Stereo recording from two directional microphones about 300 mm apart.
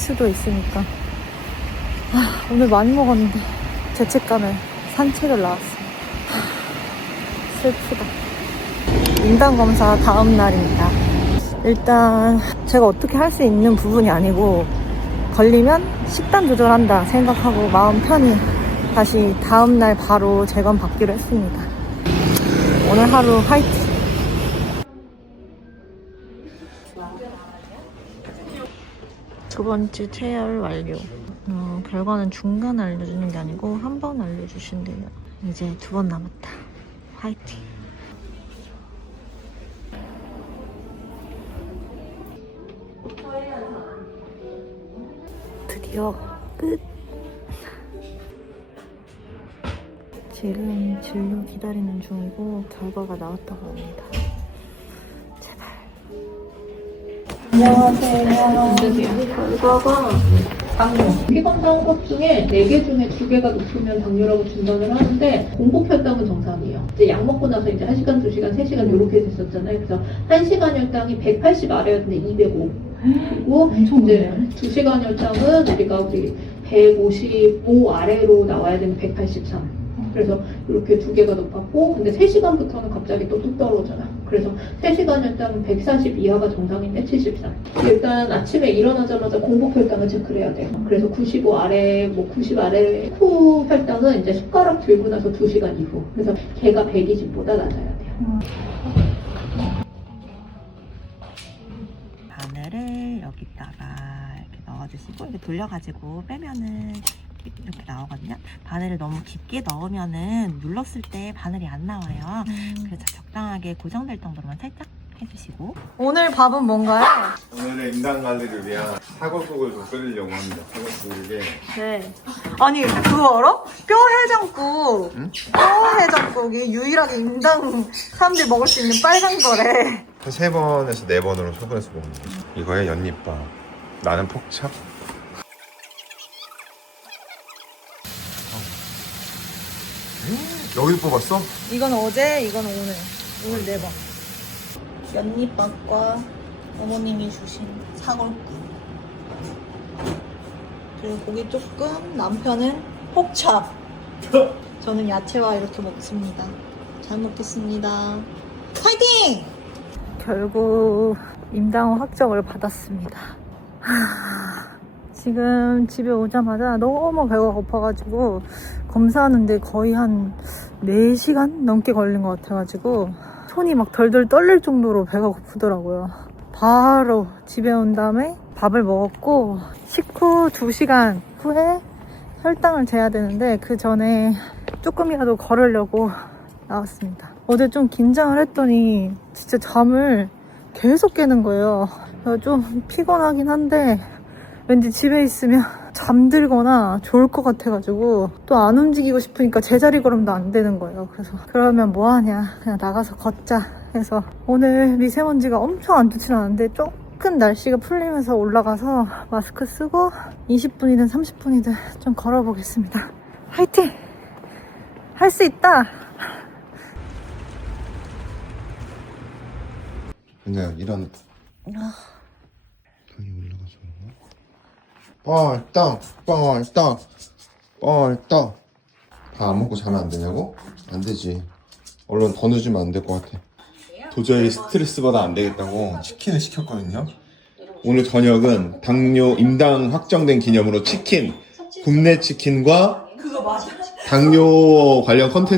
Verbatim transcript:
수도 있으니까. 아, 오늘 많이 먹었는데 죄책감에 산책을 나왔어요. 아, 슬프다. 인당검사 다음 날입니다. 일단 제가 어떻게 할 수 있는 부분이 아니고 걸리면 식단 조절한다 생각하고 마음 편히 다시 다음날 바로 재검 받기로 했습니다. 오늘 하루 화이팅! 두 번째 체열 완료. 어, 결과는 중간에 알려주는 게 아니고 한 번 알려주신대요. 이제 두 번 남았다. 화이팅! 드디어 끝! 지금 진료 기다리는 중이고 결과가 나왔다고 합니다. 제발. 안녕하세요. 결과가 당뇨. 피검사한 것 중에 네 개 중에 두 개가 높으면 당뇨라고 진단을 하는데 공복 혈당은 정상이에요. 이제 약 먹고 나서 이제 한 시간, 두 시간, 세 시간 이렇게 됐었잖아요. 그래서 한 시간 혈당이 백팔십 아래였는데 이백오. 그리고 이제 두 시간 혈당은 우리가 우리 백오십오 아래로 나와야 되는 백팔십삼. 그래서 이렇게 두 개가 높았고, 근데 세 시간부터는 갑자기 또 뚝 떨어져요. 그래서 세 시간 혈당은 백사십 이하가 정상인데 칠십삼. 일단 아침에 일어나자마자 공복 혈당을 체크를 해야 돼요. 그래서 구십오 아래, 뭐 구십 아래 후 혈당은 이제 숟가락 들고 나서 두 시간 이후. 그래서 걔가 백이십보다 낮아야 돼요. 음. 바늘을 여기다가 이렇게 넣어주시고, 이렇게 돌려가지고 빼면은 이렇게 나오거든요. 바늘을 너무 깊게 넣으면은 눌렀을 때 바늘이 안 나와요. 음. 그래서 적당하게 고정될 정도로만 살짝 해주시고. 오늘 밥은 뭔가요? 오늘은 인강 관리를 위한 사골국을 좀 끓이려고 합니다. 사골국에. 네. 아니 그거 알아? 뼈 해장국. 응? 뼈 해장국이 유일하게 인당 사람들이 먹을 수 있는 빨간 거래. 세 번에서 네 번으로 소분해서 먹는 거죠. 이거에 연잎밥. 나는 폭착. 여기도 뽑았어? 이건 어제, 이건 오늘. 오늘 네 번. 연잎밥과 어머님이 주신 사골국. 그리고 고기 조금, 남편은 폭찹. 저는 야채와 이렇게 먹습니다. 잘 먹겠습니다. 파이팅! 결국 임당호 확정을 받았습니다. 하... 지금 집에 오자마자 너무 배가 고파가지고 검사하는데 거의 한 네 시간 넘게 걸린 것 같아가지고 손이 막 덜덜 떨릴 정도로 배가 고프더라고요. 바로 집에 온 다음에 밥을 먹었고 식후 두 시간 후에 혈당을 재야 되는데 그 전에 조금이라도 걸으려고 나왔습니다. 어제 좀 긴장을 했더니 진짜 잠을 계속 깨는 거예요. 좀 피곤하긴 한데 왠지 집에 있으면 잠들거나 좋을 것 같아가지고 또 안 움직이고 싶으니까 제자리 걸음도 안 되는 거예요. 그래서 그러면 뭐하냐, 그냥 나가서 걷자 해서 오늘 미세먼지가 엄청 안 좋진 않은데 조금 날씨가 풀리면서 올라가서 마스크 쓰고 이십 분이든 삼십 분이든 좀 걸어보겠습니다. 화이팅! 할 수 있다! 근데 이런 방이 올라가서 뻘떡 뻘떡 뻘떡. 다 안 먹고 자면 안 되냐고? 안 되지. 얼른 더 늦으면 안 될 것 같아. 도저히 스트레스 받아 안 되겠다고 치킨을 시켰거든요. 오늘 저녁은 당뇨 임당 확정된 기념으로 치킨, 굽네 치킨과 당뇨 관련 컨텐츠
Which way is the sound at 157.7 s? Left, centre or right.
Left.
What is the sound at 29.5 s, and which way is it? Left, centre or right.
Speech, centre.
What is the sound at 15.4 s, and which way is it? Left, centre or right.
Speech, centre.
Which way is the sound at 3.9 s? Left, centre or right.
Centre.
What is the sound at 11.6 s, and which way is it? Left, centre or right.
Speech, centre.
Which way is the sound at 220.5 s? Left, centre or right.
Centre.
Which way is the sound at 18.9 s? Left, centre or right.
Centre.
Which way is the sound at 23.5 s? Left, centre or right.
Centre.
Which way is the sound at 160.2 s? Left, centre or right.
Centre.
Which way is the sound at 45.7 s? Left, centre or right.
Centre.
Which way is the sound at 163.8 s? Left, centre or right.
Centre.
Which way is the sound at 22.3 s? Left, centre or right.
Right.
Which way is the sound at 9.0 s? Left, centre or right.
Centre.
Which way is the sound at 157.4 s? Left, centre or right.
Centre.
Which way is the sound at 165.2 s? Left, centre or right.
Centre.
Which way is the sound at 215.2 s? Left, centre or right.
Centre.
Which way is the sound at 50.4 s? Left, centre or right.
Centre.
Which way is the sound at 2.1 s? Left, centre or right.
Centre.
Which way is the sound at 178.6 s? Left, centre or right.
Centre.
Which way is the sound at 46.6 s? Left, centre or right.
Centre.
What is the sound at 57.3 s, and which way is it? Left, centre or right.
Speech, centre.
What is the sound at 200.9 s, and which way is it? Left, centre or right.
Speech, centre.